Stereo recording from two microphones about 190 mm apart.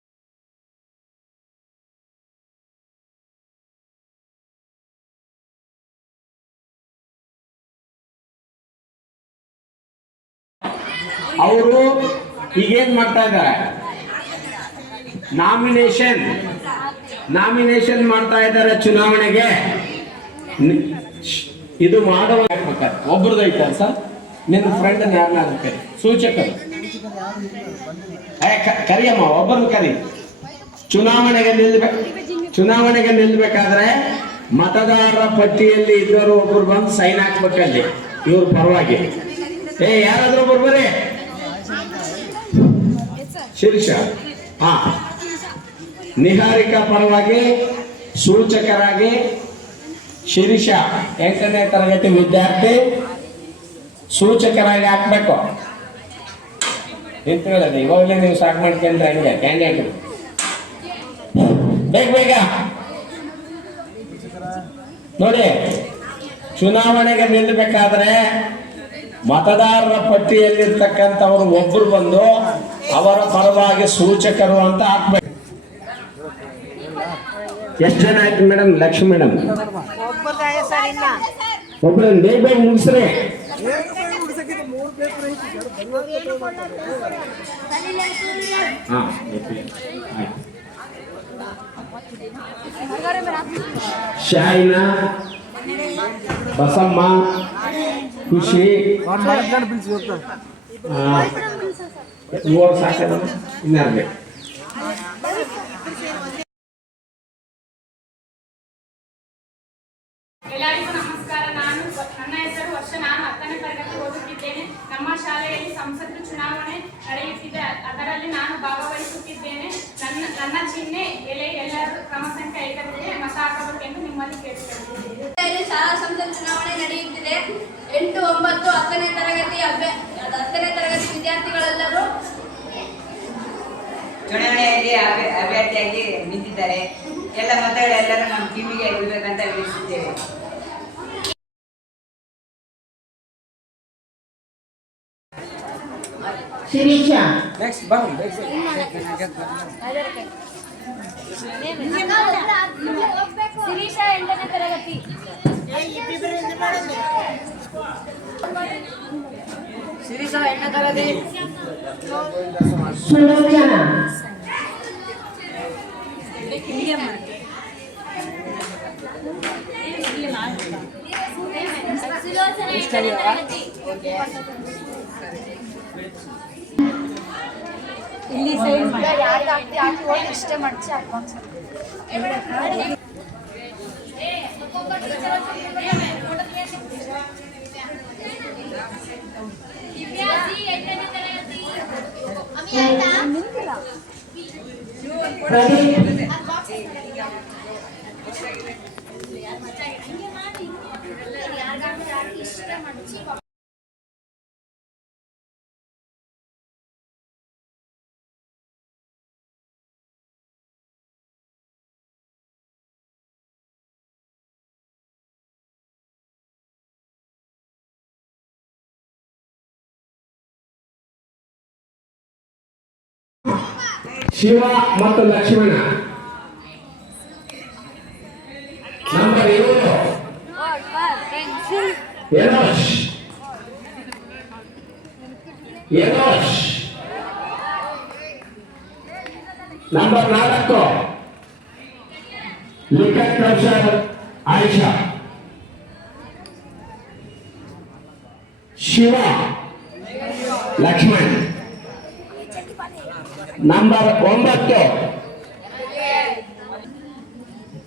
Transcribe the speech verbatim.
ಅವರು ಈಗೇನ್ ಮಾಡ್ತಾ ಇದ್ದಾರೆ, ನಾಮಿನೇಷನ್ ನಾಮಿನೇಷನ್ ಮಾಡ್ತಾ ಇದ್ದಾರೆ ಚುನಾವಣೆಗೆ. ಇದು ಮಾಡುವ ಪ್ರಕಾರ ಒಬ್ರದ್ದು ಐತ ಸರ್, ನಿನ್ನ ಫ್ರೆಂಡ್ ಯಾರನ್ನ ಕರಿ, ಸೂಚಕರು ಕರಿಯಮ್ಮ, ಒಬ್ಬರನ್ನ ಕರಿ. ಚುನಾವಣೆಗೆ ನಿಲ್ಬೇಕು, ಚುನಾವಣೆಗೆ ನಿಲ್ಬೇಕಾದ್ರೆ ಮತದಾರರ ಪಟ್ಟಿಯಲ್ಲಿ ಇದ್ದವರು ಒಬ್ರು ಬಂದು ಸೈನ್ ಹಾಕ್ಬೇಕಲ್ಲಿ ಇವ್ರ ಪರವಾಗಿ. ಏ ಯಾರಾದ್ರೂ ಒಬ್ರು ಬರ್ರಿ. ಶಿರೀಷ, ಹಾ, ನಿಹಾರಿಕಾ ಪರವಾಗಿ ಸೂಚಕರಾಗಿ ಶಿರೀಷ ಎಂಟನೇ ತರಗತಿ ವಿದ್ಯಾರ್ಥಿ ಸೂಚಕರಾಗಿ ಹಾಕ್ಬೇಕು ಅಂತ ಹೇಳಿದೆ. ಇವಾಗಲೇ ನೀವು ಸ್ಟಾರ್ಟ್ ಮಾಡ್ಕೊಂಡ್ರೆ ಹಂಗೆ ಕ್ಯಾಂಡಿಡೇಟ್ ಬೇಗ ಬೇಗ ನೋಡಿ. ಚುನಾವಣೆಗೆ ನಿಲ್ಲಬೇಕಾದ್ರೆ ಮತದಾರರ ಪಟ್ಟಿಯಲ್ಲಿರ್ತಕ್ಕಂಥವ್ರು ಒಬ್ರು ಬಂದು ಅವರ ಪರವಾಗಿ ಸೂಚಕರು ಅಂತ ಹಾಕ್ಬೇಕು. ಎಷ್ಟು ಜನ ಆಯ್ತು ಮೇಡಮ್? ಲಕ್ಷ್ಮಿ ಮೇಡಮ್ ಒಬ್ರು ಬೇಗ ಬೇಗ ಮುಗಿಸ್ರಿ. ಶಾಯಿನಾ, ಬಸಮ್ಮ, ಖುಷಿ, ಮೂವರು ಸಾಕ ಇನ್ನಾರ್ಬೇಕು. ಎಲ್ಲರಿಗೂ ನಮಸ್ಕಾರ. ನಾನು ನನ್ನ ಹೆಸರು ವರ್ಷ. ನಾನು ಹತ್ತನೇ ತರಗತಿ ಓದುತ್ತಿದ್ದೇನೆ. ನಮ್ಮ ಶಾಲೆಯಲ್ಲಿ ಸಂಸತ್ತು ಚುನಾವಣೆ ನಡೆಯುತ್ತಿದೆ, ಅದರಲ್ಲಿ ನಾನು ಭಾಗವಹಿಸುತ್ತಿದ್ದೇನೆ. ನನ್ನ ನನ್ನ ಚಿಹ್ನೆ ಎಲೆ. ಎಲ್ಲರೂ ಕ್ರಮ ಸಂಖ್ಯೆ ಐದಕ್ಕೆ ಮತ ಹಾಕಬೇಕೆಂದು ನಿಮ್ಮಲ್ಲಿ ಕೇಳಿಕೊಳ್ಳುತ್ತೇನೆ. ಶಾಲಾ ಸಂಸತ್ ಚುನಾವಣೆ ನಡೆಯುತ್ತಿದೆ. ಎಂಟು ಒಂಬತ್ತು ಹತ್ತನೇ ತರಗತಿ ಹತ್ತನೇ ತರಗತಿ ವಿದ್ಯಾರ್ಥಿಗಳೆಲ್ಲರೂ ಚುನಾವಣೆಯಲ್ಲಿ ಅಭ್ಯರ್ಥಿಯಾಗಿ ನಿಂತಿದ್ದಾರೆ. ಎಲ್ಲ ಮತಗಳೆಲ್ಲರೂ ನಮ್ಮ ಕಿವಿಗೆ ಇರಬೇಕಂತ ವಿಧಿಸುತ್ತೇವೆ. ಶಿರೀಷ, ನೆಕ್ಸ್ಟ್ ಬಾ. ಶಿರೀಷ ಎಂಟನೇ ತರಗತಿ. ಶಿರೀಷ ಎಂಟನೇ ತರಗತಿ. ಸುಲೋಚನಾ, ಇಲ್ಲಿ ಸೈಡ್ ಯಾರು ಹಾಕಿ ಹಾಕಿ ಹೋಗಿ ಇಷ್ಟೇ ಮಾಡಿಸಿ ಹಾಕಿ ಶಿವ ಮತ್ತು ಲಕ್ಷ್ಮಣ ನಂಬರ್ ಏಳು. ಯನೋಶ್ ಯನೋಶ್ ನಂಬರ್ ನಾಲ್ಕು. ಲಿಖತ್ ಕೌಶಲ್ ಆಯಿಷಾ. ಶಿವ ಲಕ್ಷ್ಮಣ್ ನಂಬರ್ ಒಂಬತ್ತು.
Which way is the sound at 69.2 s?
35° left (ahead or behind).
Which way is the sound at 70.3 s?
30° left (ahead or behind).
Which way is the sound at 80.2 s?
Centre (ahead or behind).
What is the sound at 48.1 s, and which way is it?
A man's voice, 55° left (ahead or behind).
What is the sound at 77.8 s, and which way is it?
A man's voice, 55° left (ahead or behind).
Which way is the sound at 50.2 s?
40° left (ahead or behind).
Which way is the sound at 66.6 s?
35° left (ahead or behind).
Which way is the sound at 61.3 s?
35° left (ahead or behind).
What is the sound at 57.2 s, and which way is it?
Speech, 35° left (ahead or behind).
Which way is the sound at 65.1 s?
30° left (ahead or behind).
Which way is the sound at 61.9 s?
35° left (ahead or behind).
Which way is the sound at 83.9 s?
45° right (ahead or behind).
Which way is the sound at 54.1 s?
35° left (ahead or behind).